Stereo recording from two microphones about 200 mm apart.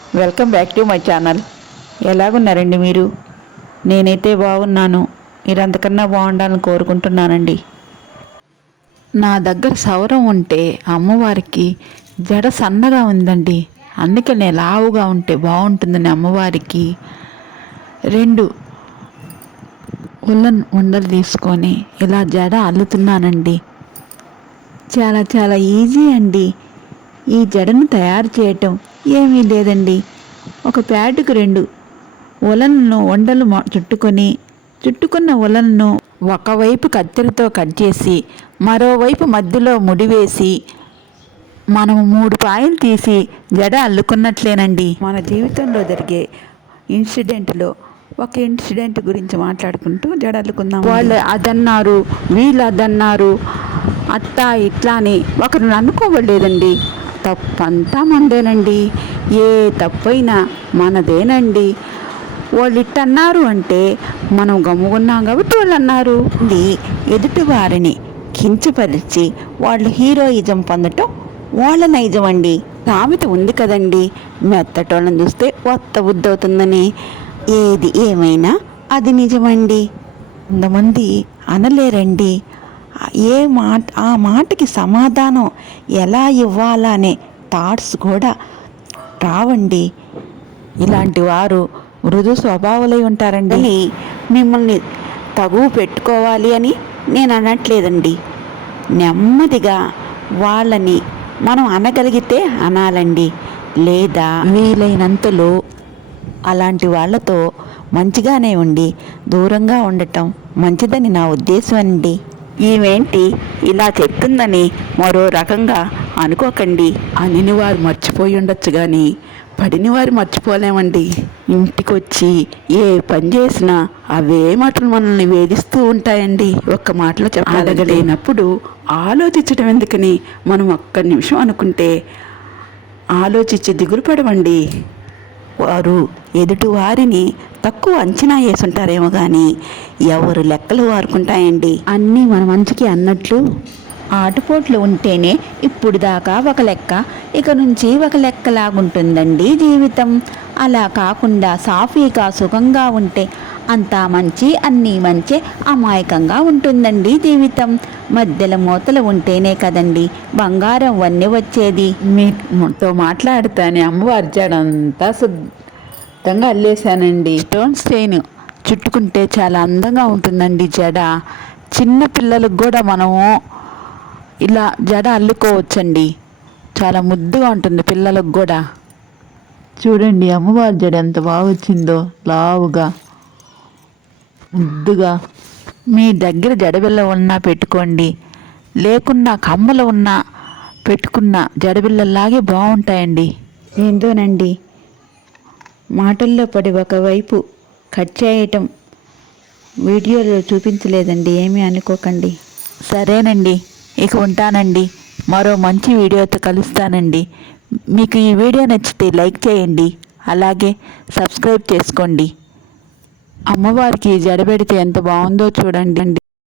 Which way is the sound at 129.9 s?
45° right (ahead or behind).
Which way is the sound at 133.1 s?
45° right (ahead or behind).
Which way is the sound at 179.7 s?
20° right (ahead or behind).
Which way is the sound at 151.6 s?
40° right (ahead or behind).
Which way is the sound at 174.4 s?
60° right (ahead or behind).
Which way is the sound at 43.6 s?
65° right (ahead or behind).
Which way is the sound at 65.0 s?
50° right (ahead or behind).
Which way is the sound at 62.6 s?
50° right (ahead or behind).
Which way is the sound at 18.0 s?
45° right (ahead or behind).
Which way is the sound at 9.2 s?
40° right (ahead or behind).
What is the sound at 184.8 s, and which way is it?
Speech, 25° right (ahead or behind).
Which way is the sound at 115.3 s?
50° right (ahead or behind).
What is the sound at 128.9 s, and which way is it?
Speech, 45° right (ahead or behind).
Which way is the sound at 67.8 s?
50° right (ahead or behind).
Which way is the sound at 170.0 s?
60° right (ahead or behind).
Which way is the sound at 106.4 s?
50° right (ahead or behind).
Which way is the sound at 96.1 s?
50° right (ahead or behind).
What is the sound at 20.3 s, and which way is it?
Speech, 40° right (ahead or behind).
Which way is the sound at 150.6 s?
50° right (ahead or behind).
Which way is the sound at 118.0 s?
50° right (ahead or behind).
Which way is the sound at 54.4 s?
55° right (ahead or behind).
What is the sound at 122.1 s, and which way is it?
Speech, 50° right (ahead or behind).